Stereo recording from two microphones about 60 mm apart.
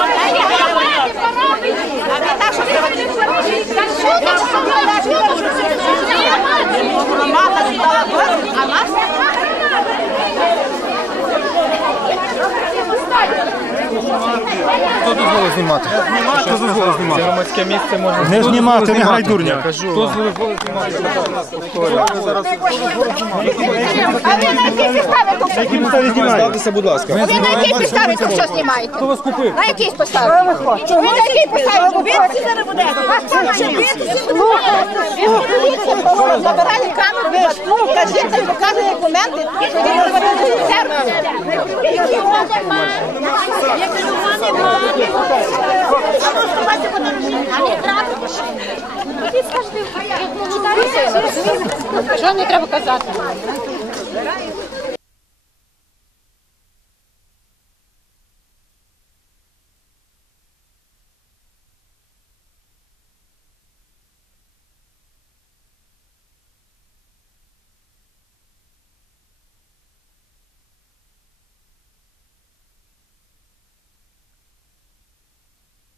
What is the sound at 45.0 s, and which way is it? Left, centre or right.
Speech, left.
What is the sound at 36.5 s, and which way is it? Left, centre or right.
Speech, centre.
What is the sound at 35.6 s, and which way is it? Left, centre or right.
Speech, left.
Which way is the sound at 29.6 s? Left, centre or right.
Centre.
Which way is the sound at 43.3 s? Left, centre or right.
Left.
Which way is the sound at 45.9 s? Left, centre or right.
Left.